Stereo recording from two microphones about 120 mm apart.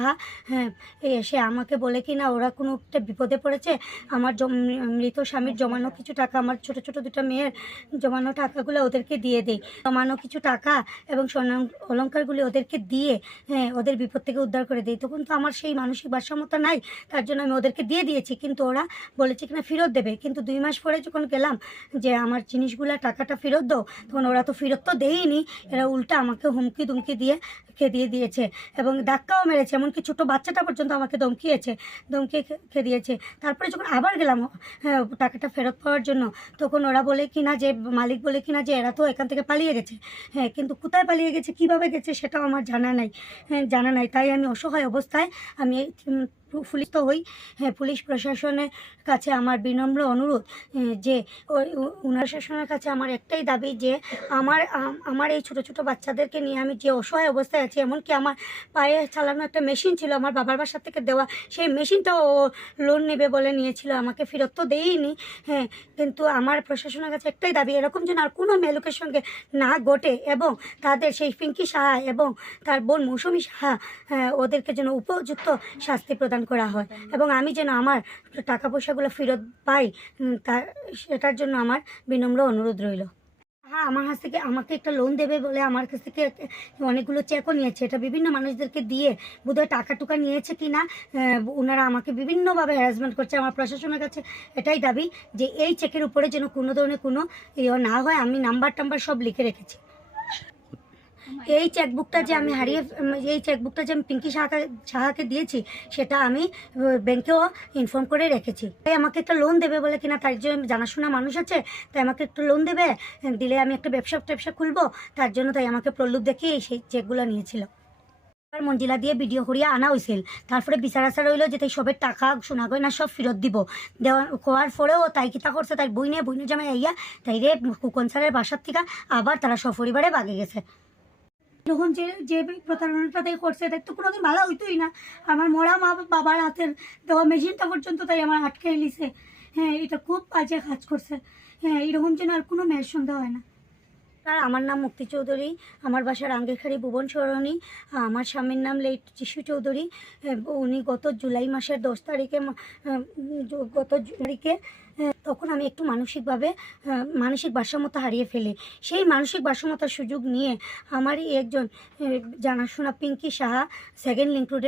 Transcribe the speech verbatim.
হ্যাঁ এসে আমাকে বলে কি না ওরা কোনো একটা বিপদে পড়েছে, আমার মৃত স্বামীর জমানো কিছু টাকা, আমার ছোট ছোট দুটো মেয়ের জমানো টাকাগুলো ওদেরকে দিয়ে দেই, জমানো কিছু টাকা এবং সোনা অলঙ্কারগুলি ওদেরকে দিয়ে হ্যাঁ ওদের বিপদ থেকে উদ্ধার করে দিই। তখন তো আমার সেই মানসিক ভারসাম্যতা নাই, তার জন্য আমি ওদেরকে দিয়ে দিয়েছি, কিন্তু ওরা বলেছে কিনা ফেরত দেবে। কিন্তু দুই মাস পরে যখন গেলাম যে আমার জিনিসগুলো টাকাটা ফেরত দাও, তখন ওরা তো ফেরত তো দেয়নি, এরা উল্টা আমাকে হুমকি দুমকি দিয়ে খেদিয়ে দিয়েছে এবং ধাক্কাও মেরেছে, এমনকি ছোটো বাচ্চাটা পর্যন্ত আমাকে ধমকিয়েছে, ধমকি খেদিয়েছে। তারপরে যখন আবার গেলাম হ্যাঁ টাকাটা ফেরত পাওয়ার জন্য, তখন ওরা বলে কিনা যে মালিক বলে কিনা যে এরা তো এখান থেকে পালিয়ে গেছে। হ্যাঁ কিন্তু কোথায় পালিয়ে গেছে, কীভাবে গেছে সেটাও আমার জানা নাই, হ্যাঁ জানা নাই। তাই আমি অসহায় অবস্থায় আমি পুলিশ তো হই, হ্যাঁ পুলিশ প্রশাসনের কাছে আমার বিনম্র অনুরোধ যে উনার প্রশাসনের কাছে আমার একটাই দাবি যে আমার আমার এই ছোটো ছোটো বাচ্চাদেরকে নিয়ে আমি যে অসহায় অবস্থায় আছি, এমনকি আমার পায়ে চালানো একটা মেশিন ছিল আমার বাবার বাসা থেকে দেওয়া, সেই মেশিনটাও ও লোন নেবে বলে নিয়েছিল, আমাকে ফেরত তো দেয়নি। হ্যাঁ কিন্তু আমার প্রশাসনের কাছে একটাই দাবি, এরকম যেন আর কোনো মেয়ে লোকের সঙ্গে না ঘটে এবং তাদের সেই পিঙ্কি সাহা এবং তার বোন মৌসুমী সাহা হ্যাঁ ওদেরকে যেন উপযুক্ত শাস্তি প্রদান করা হয় এবং আমি যেন আমার টাকা পয়সাগুলো ফেরত পাই, তার সেটার জন্য আমার বিনম্র অনুরোধ রইল। হ্যাঁ আমার কাছ থেকে আমাকে একটা লোন দেবে বলে আমার কাছ থেকে অনেকগুলো চেকও নিয়েছে, এটা বিভিন্ন মানুষদেরকে দিয়ে বোধহয় টাকা টুকা নিয়েছে কি না, ওনারা আমাকে বিভিন্নভাবে হ্যারাসমেন্ট করছে। আমার প্রশাসনের কাছে এটাই দাবি যে এই চেকের উপরে যেন কোনো ধরনের কোনো ইয়ে না হয়। আমি নাম্বার টাম্বার সব লিখে রেখেছি। এই চেকবুকটা যে আমি হারিয়ে এই চেকবুকটা যে আমি পিঙ্কি সাহাকে সাহাকে দিয়েছি সেটা আমি ব্যাংকেও ইনফর্ম করে রেখেছি। তাই আমাকে একটা লোন দেবে বলে কিনা, তার জন্য জানাশোনা মানুষ আছে, তাই আমাকে একটু লোন দেবে, দিলে আমি একটা ব্যবসা ট্যাবসা খুলবো, তার জন্য তাই আমাকে প্রলোভ দেখিয়ে সেই চেকগুলো নিয়েছিল। মঞ্জিলা দিয়ে ভিডিও করিয়া আনা হয়েছিল, তারপরে বিচার আচার রইল যে তাই সবের টাকা সোনা গয়না সব ফেরত দিব। দেওয়া কোয়ার পরেও তাই কিতা করছে, তাই বই নিয়ে বইনে জামাই আইয়া তাই রে কুকনসারের বাসার থেকে আবার তারা সপরিবারে বাগে গেছে। যখন যে যে প্রতারণাটা তাই করছে তাই তো কোনোদিন ভালো হইতোই না, আমার মরা মা বাবার হাতের দেওয়া মেশিনটা পর্যন্ত তাই আমার আটকে লিছে। হ্যাঁ এটা খুব বাজে কাজ করছে। হ্যাঁ এরকম যেন আর কোনো মেয়ের সন্দেহ হয় না। আর আমার নাম মুক্তি চৌধুরী, আমার বাসার আঙ্গেখারি ভুবন সরণী, আমার স্বামীর নাম লেট যিশু চৌধুরী। উনি গত জুলাই মাসের দশ তারিখে গত তারিখে তখন আমি একটু মানসিকভাবে মানসিক ভারসাম্যতা হারিয়ে ফেলি। সেই মানসিক ভারসাম্যতার সুযোগ নিয়ে আমারই একজন জানাশোনা পিঙ্কি সাহা সেকেন্ড লিঙ্ক রোডে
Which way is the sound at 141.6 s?
15° left (ahead or behind).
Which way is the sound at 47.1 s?
5° left (ahead or behind).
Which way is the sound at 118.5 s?
10° left (ahead or behind).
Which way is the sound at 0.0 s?
10° left (ahead or behind).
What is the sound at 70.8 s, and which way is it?
Speech, 15° left (ahead or behind).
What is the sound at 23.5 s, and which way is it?
A woman's voice, 10° left (ahead or behind).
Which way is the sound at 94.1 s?
20° left (ahead or behind).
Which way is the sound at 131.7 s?
15° left (ahead or behind).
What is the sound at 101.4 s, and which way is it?
A woman's voice, 10° left (ahead or behind).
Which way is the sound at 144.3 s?
10° left (ahead or behind).